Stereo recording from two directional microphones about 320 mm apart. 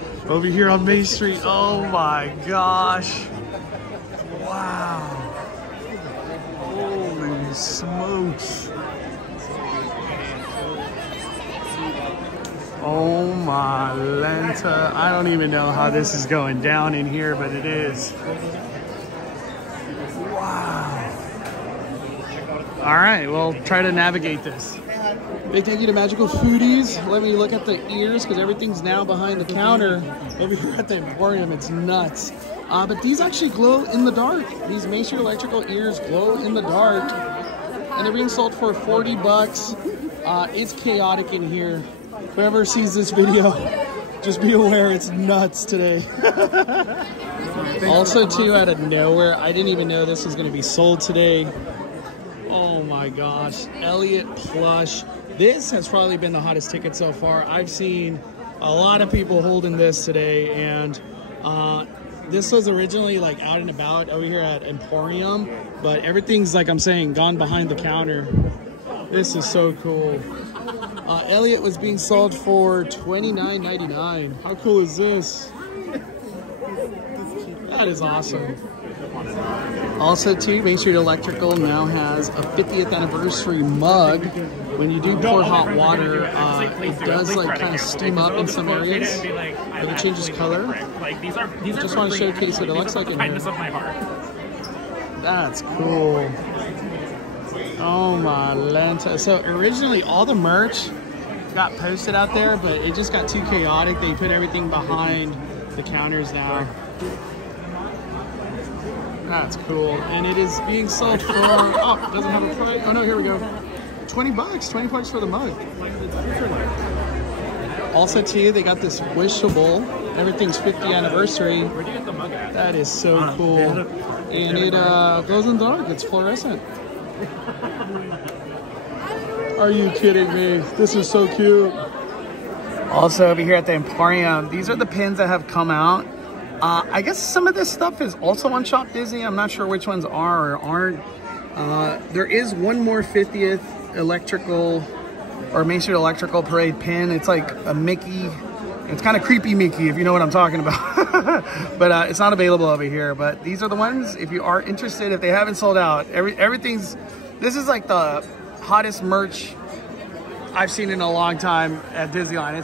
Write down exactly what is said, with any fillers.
Over here on Main Street. Oh my gosh. Wow. Holy smokes. Oh my Lanta. I don't even know how this is going down in here, but it is. Wow. All right, well, try to navigate this. Big thank you to Magical Foodies. Let me look at the ears because everything's now behind the counter. Over here at the Emporium, it's nuts. Uh, but these actually glow in the dark. These Main Street Electrical ears glow in the dark. And they're being sold for forty bucks. Uh, it's chaotic in here. Whoever sees this video, just be aware it's nuts today. Also, too, out of nowhere, I didn't even know this was going to be sold today. Oh my gosh, Elliot plush. This has probably been the hottest ticket so far. I've seen a lot of people holding this today, and uh, this was originally like out and about over here at Emporium, but everything's, like I'm saying, gone behind the counter. This is so cool. Uh, Elliot was being sold for twenty-nine ninety-nine. How cool is this? That is awesome. Also, too, Main Street Electrical now has a fiftieth anniversary mug. When you do pour hot water, uh, it does like kind of steam up in some areas, but it changes color. Just want to showcase what it looks like in here. That's cool. Oh my Lanta. So originally all the merch got posted out there, but it just got too chaotic. They put everything behind the counters now. That's cool. And it is being sold for, oh, it doesn't have a price. Oh no, here we go. twenty bucks, twenty bucks for the mug. Also too, they got this wishable. Everything's fiftieth anniversary. Where'd you get the mug at? That is so cool. And it uh, glows in the dark. It's fluorescent. Are you kidding me? This is so cute. Also over here at the Emporium, these are the pins that have come out. Uh, I guess some of this stuff is also on Shop Disney. I'm not sure which ones are or aren't. Uh, there is one more fiftieth Electrical or Main Street Electrical Parade pin. It's like a Mickey. It's kind of creepy Mickey, if you know what I'm talking about. But uh, it's not available over here. But these are the ones, if you are interested, if they haven't sold out. Every, everything's, this is like the hottest merch I've seen in a long time at Disneyland. It's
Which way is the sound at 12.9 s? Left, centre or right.
Centre.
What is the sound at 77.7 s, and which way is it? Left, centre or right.
Speech, centre.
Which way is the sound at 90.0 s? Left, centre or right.
Centre.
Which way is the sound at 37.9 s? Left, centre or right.
Centre.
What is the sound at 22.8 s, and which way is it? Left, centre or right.
Mantra, centre.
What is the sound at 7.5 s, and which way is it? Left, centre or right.
Mantra, centre.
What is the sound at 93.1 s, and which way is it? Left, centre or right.
Speech, centre.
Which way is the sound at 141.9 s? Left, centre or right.
Centre.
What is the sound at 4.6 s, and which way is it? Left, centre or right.
Speech, centre.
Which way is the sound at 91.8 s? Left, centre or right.
Centre.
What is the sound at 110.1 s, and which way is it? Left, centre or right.
Speech, centre.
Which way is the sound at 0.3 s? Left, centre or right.
Centre.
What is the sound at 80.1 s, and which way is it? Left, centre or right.
Speech, centre.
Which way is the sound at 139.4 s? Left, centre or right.
Centre.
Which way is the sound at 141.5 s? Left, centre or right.
Left.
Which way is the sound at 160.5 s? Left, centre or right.
Centre.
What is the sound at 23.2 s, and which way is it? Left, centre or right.
Speech, centre.